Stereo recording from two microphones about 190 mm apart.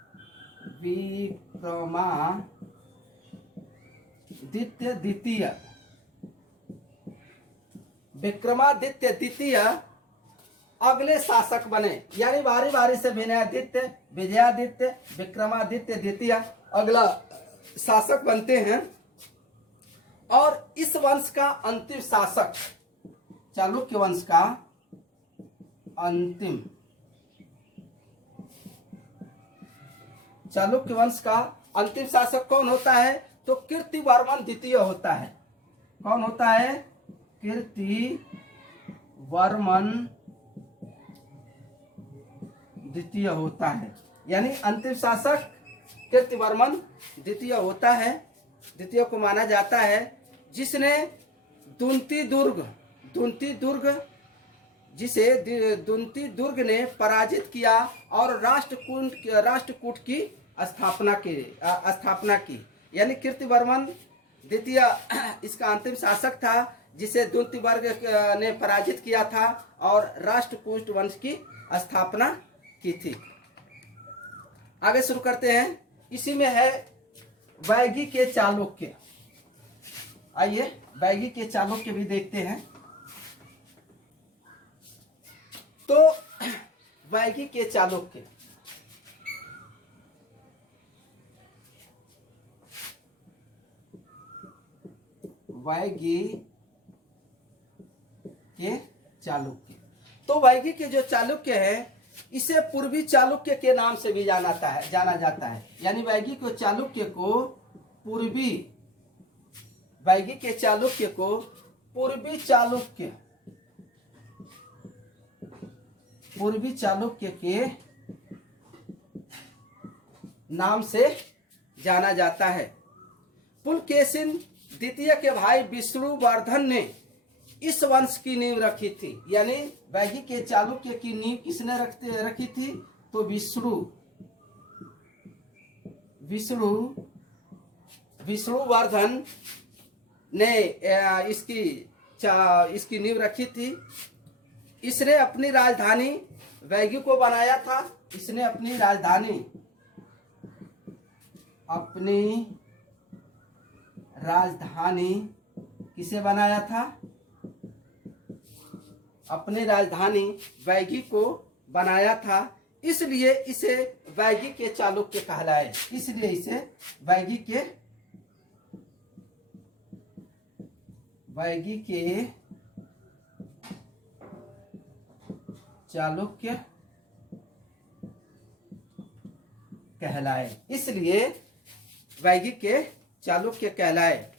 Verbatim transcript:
विक्रमादित्य द्वितीय विक्रमादित्य द्वितीय अगले शासक बने, यानी बारी बारी से विनयादित्य, विजयादित्य, विक्रमादित्य द्वितीय अगला शासक बनते हैं। और इस वंश का अंतिम शासक, चालुक्य वंश का अंतिम चालुक्य वंश का अंतिम शासक कौन होता है? तो कीर्तिवर्मन द्वितीय होता है। कौन होता है? कीर्तिवर्मन द्वितीय होता है, यानी अंतिम शासक कीर्तिवर्मन द्वितीय होता है। द्वितीय को माना जाता है जिसने दुंती दुर्ग दुंती दुर्ग जिसे दुंती दुर्ग ने पराजित किया और राष्ट्रकूट राष्ट्रकूट की स्थापना की स्थापना की यानी कीर्तिवर्मन द्वितीय इसका अंतिम शासक था जिसे दुंती वर्ग ने पराजित किया था और राष्ट्रकूट वंश की स्थापना की थी। आगे शुरू करते हैं। इसी में है वैगी के चालुक्य। आइए वैगी के चालुक्य भी देखते हैं। तो वैगी के चालुक्य वैगी के चालुक्य तो वैगी के जो चालुक्य है इसे पूर्वी चालुक्य के नाम से भी जाना जाता है जाना जाता है यानी वैगी को चालुक्य को पूर्वी वैगी के चालुक्य को पूर्वी चालुक्य पूर्वी चालुक्य के नाम से जाना जाता है। पुलकेशिन द्वितीय के भाई विष्णुवर्धन ने इस वंश की नींव रखी थी, यानी वैगी के चालुक्य की नींव किसने रखते रखी थी? तो विष्णु विष्णु विष्णुवर्धन ने इसकी इसकी नींव रखी थी। इसने अपनी राजधानी वैगी को बनाया था। इसने अपनी राजधानी अपनी राजधानी किसे बनाया था? अपनी राजधानी वैगी को बनाया था, इसलिए इसे वैगी के चालुक्य कहलाए इसलिए इसे वैगी के वैगी के चालुक्य कहलाए इसलिए वैगी के चालुक्य कहलाए।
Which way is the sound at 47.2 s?
50° left (ahead or behind).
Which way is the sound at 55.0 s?
55° left (ahead or behind).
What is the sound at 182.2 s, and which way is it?
Speech, 50° left (ahead or behind).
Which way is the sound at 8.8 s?
40° left (ahead or behind).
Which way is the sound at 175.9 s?
15° left (ahead or behind).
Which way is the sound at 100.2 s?
40° left (ahead or behind).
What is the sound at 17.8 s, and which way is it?
Speech, 45° left (ahead or behind).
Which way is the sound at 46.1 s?
35° left (ahead or behind).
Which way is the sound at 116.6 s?
15° left (ahead or behind).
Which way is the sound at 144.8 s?
50° left (ahead or behind).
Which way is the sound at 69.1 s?
55° left (ahead or behind).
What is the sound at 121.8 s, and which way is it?
Speech, 45° left (ahead or behind).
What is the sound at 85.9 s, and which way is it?
A child's voice, 40° left (ahead or behind).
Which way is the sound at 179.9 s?
20° left (ahead or behind).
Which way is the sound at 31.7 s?
40° left (ahead or behind).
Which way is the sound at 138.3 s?
30° left (ahead or behind).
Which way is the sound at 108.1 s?
20° left (ahead or behind).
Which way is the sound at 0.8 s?
20° left (ahead or behind).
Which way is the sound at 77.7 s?
10° left (ahead or behind).